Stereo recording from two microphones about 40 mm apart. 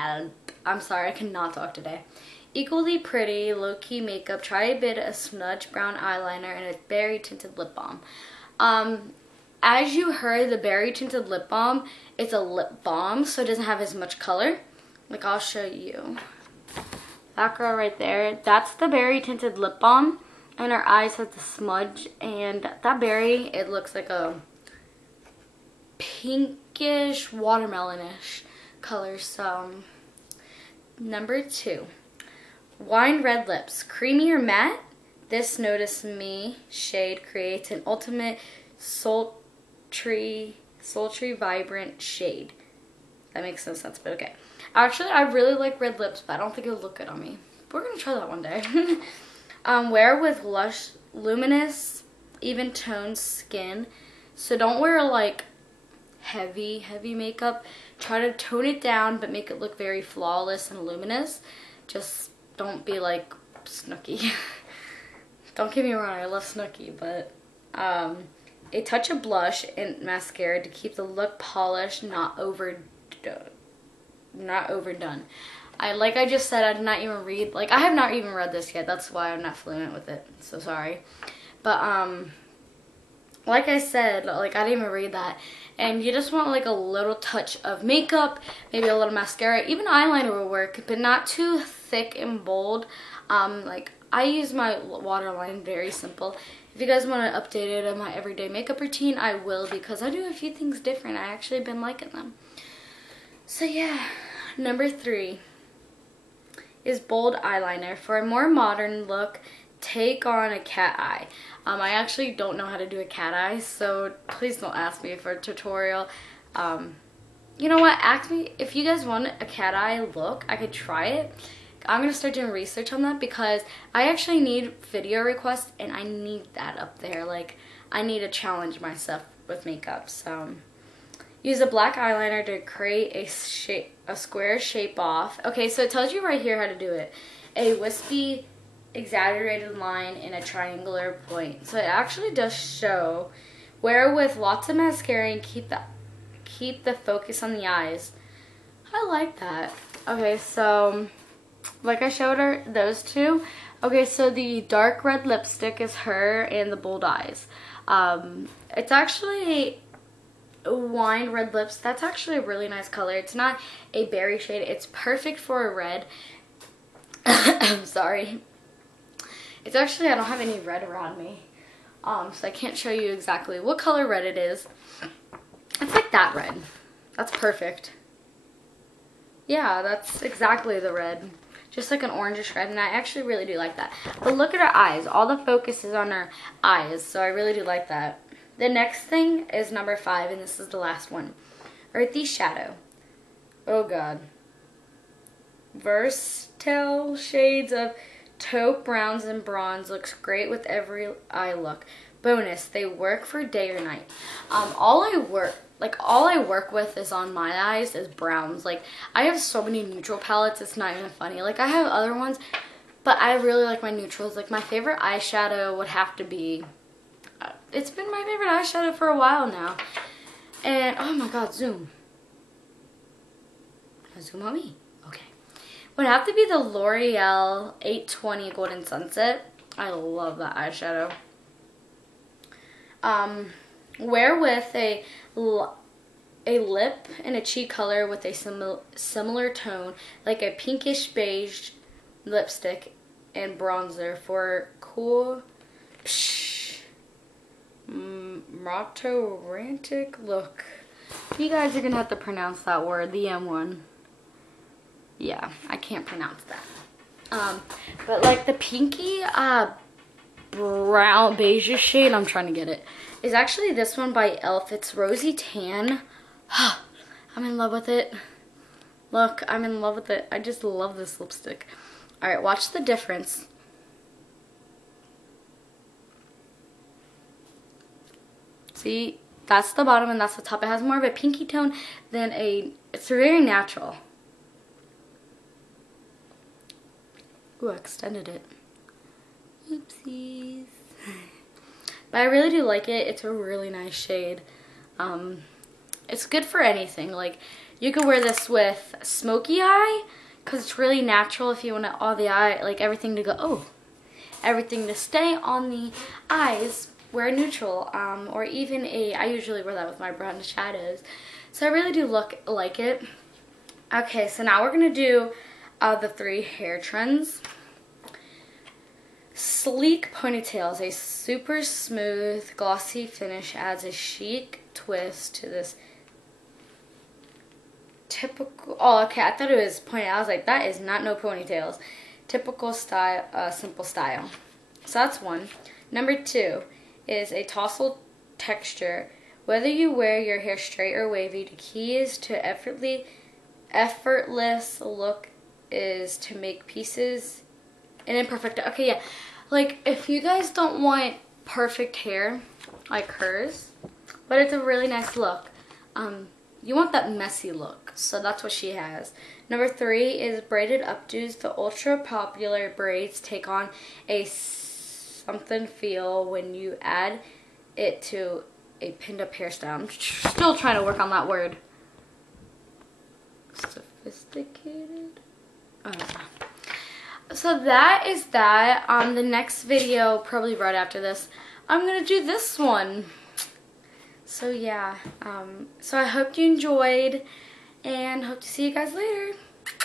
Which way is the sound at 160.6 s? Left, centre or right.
Centre.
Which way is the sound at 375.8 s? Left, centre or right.
Centre.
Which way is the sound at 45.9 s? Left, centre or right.
Centre.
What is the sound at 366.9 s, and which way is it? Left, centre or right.
A woman's voice, centre.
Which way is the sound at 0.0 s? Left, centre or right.
Centre.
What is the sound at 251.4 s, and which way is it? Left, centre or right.
A woman's voice, centre.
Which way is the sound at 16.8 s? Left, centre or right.
Centre.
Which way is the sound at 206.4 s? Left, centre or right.
Centre.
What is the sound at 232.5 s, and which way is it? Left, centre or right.
A woman's voice, centre.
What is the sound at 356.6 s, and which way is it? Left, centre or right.
A woman's voice, centre.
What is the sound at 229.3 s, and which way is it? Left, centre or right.
Speech, centre.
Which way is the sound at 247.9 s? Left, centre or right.
Centre.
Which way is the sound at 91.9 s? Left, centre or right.
Centre.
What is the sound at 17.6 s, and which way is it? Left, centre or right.
A woman's voice, centre.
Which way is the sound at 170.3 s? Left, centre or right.
Centre.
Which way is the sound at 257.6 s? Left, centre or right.
Right.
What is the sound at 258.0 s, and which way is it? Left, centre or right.
A woman's voice, right.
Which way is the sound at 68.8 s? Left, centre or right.
Centre.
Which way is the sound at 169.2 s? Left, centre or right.
Centre.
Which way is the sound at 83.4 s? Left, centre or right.
Centre.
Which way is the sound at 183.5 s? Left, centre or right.
Centre.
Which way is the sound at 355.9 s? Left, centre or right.
Centre.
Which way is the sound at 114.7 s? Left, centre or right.
Centre.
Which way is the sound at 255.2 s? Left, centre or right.
Right.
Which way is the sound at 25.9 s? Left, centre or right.
Centre.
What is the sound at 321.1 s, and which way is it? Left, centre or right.
A woman's voice, centre.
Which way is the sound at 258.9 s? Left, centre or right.
Centre.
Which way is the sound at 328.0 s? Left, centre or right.
Centre.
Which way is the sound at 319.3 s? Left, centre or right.
Centre.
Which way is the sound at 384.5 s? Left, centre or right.
Centre.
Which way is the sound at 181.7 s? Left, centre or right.
Centre.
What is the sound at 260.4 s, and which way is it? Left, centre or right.
A woman's voice, right.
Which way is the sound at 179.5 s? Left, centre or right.
Centre.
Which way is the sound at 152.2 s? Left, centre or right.
Centre.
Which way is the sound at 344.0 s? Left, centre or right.
Centre.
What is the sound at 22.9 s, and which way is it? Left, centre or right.
Speech, centre.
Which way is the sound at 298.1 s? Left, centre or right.
Centre.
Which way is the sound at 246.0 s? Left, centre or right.
Centre.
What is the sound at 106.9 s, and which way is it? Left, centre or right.
Speech, centre.